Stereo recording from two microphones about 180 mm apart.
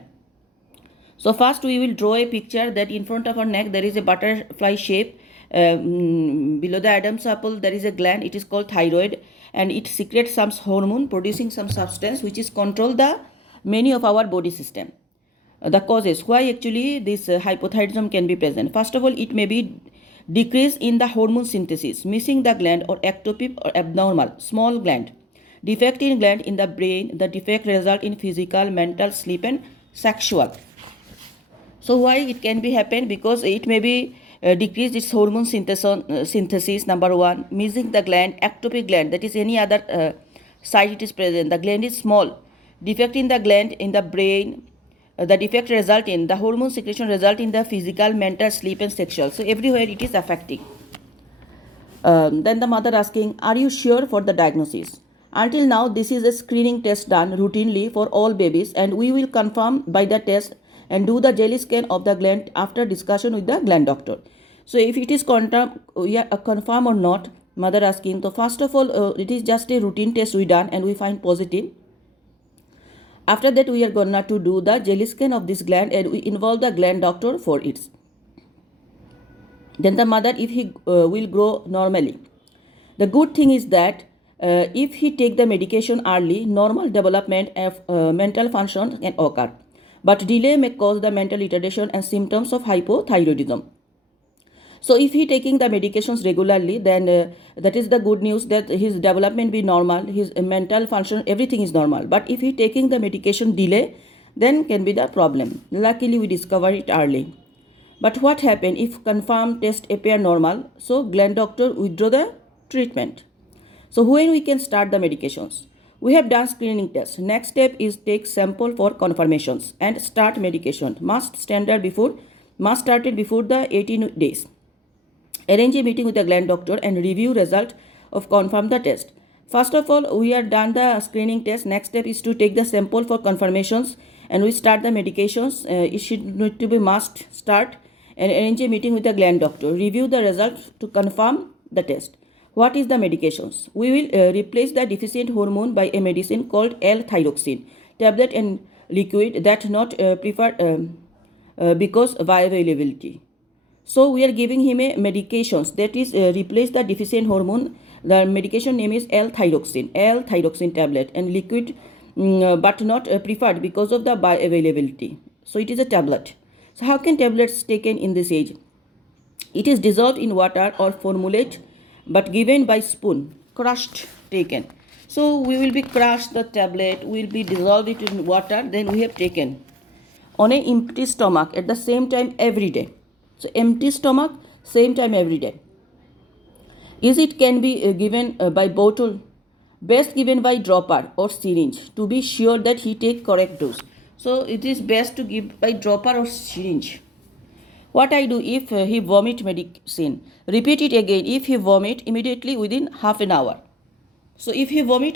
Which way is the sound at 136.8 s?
35° left (ahead or behind).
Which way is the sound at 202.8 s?
25° left (ahead or behind).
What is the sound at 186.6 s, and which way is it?
Speech, 25° left (ahead or behind).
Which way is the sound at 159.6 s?
35° left (ahead or behind).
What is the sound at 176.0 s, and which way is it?
Speech, 40° left (ahead or behind).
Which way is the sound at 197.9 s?
35° left (ahead or behind).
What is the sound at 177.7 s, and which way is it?
Speech, 45° left (ahead or behind).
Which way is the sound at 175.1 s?
40° left (ahead or behind).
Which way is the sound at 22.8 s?
45° left (ahead or behind).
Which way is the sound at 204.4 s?
60° left (ahead or behind).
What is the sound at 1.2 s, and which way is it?
Speech, 35° left (ahead or behind).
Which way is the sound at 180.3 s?
25° left (ahead or behind).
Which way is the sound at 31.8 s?
35° left (ahead or behind).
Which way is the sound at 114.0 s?
30° left (ahead or behind).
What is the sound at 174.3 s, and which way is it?
A woman's voice, 60° left (ahead or behind).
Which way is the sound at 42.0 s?
35° left (ahead or behind).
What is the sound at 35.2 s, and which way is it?
Speech, 40° left (ahead or behind).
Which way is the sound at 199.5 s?
Centre (ahead or behind).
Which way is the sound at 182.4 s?
30° left (ahead or behind).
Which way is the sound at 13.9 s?
25° left (ahead or behind).